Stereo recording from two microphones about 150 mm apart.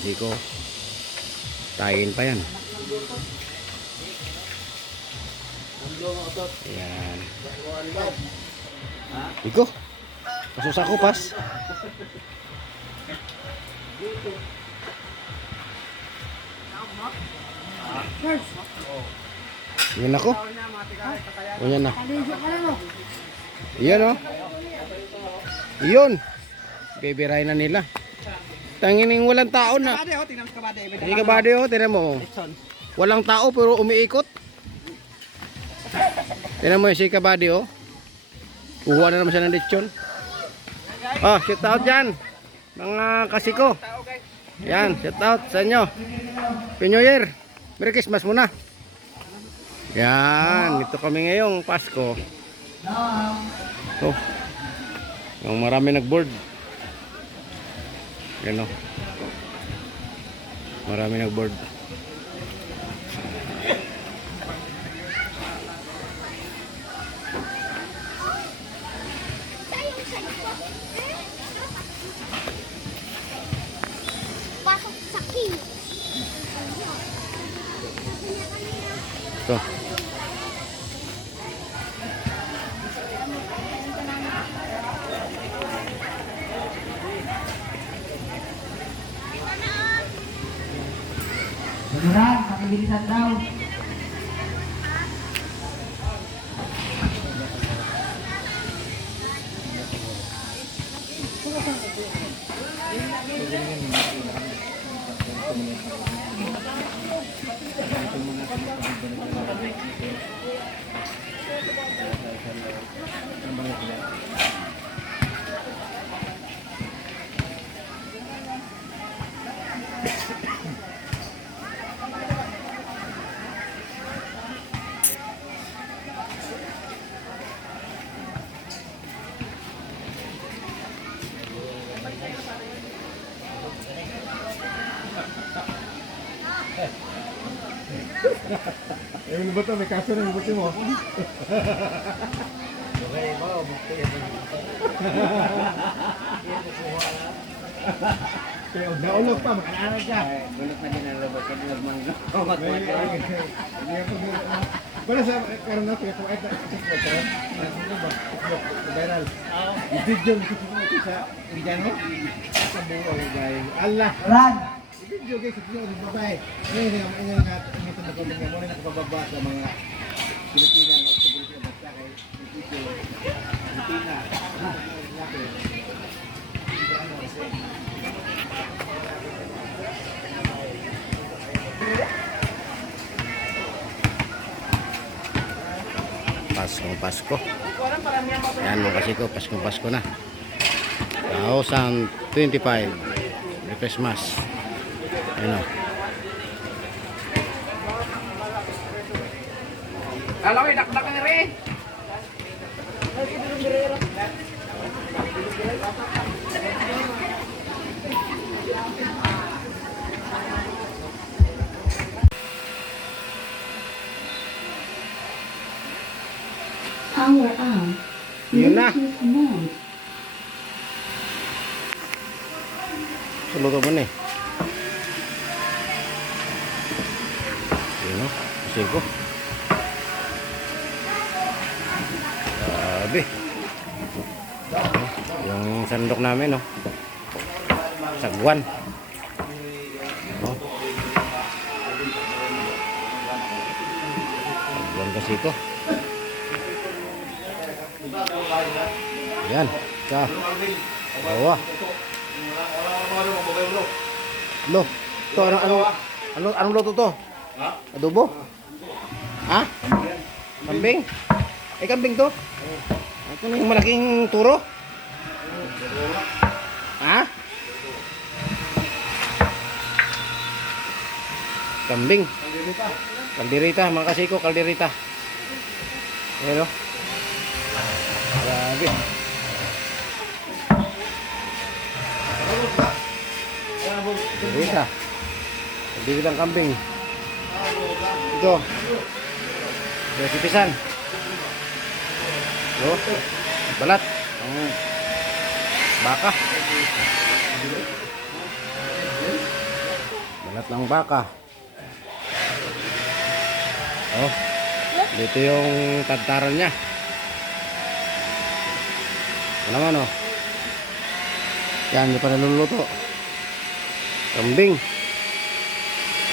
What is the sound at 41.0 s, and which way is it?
Speech, 10° right (ahead or behind).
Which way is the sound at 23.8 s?
30° right (ahead or behind).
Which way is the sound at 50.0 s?
25° right (ahead or behind).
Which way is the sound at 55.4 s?
15° right (ahead or behind).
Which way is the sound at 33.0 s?
35° right (ahead or behind).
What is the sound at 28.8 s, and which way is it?
Speech, 30° right (ahead or behind).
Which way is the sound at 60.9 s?
10° right (ahead or behind).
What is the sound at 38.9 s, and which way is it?
Speech, 40° right (ahead or behind).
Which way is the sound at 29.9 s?
55° left (ahead or behind).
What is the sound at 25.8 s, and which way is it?
Speech, 25° right (ahead or behind).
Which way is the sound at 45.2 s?
10° right (ahead or behind).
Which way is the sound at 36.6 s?
35° right (ahead or behind).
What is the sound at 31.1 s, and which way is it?
Speech, 15° right (ahead or behind).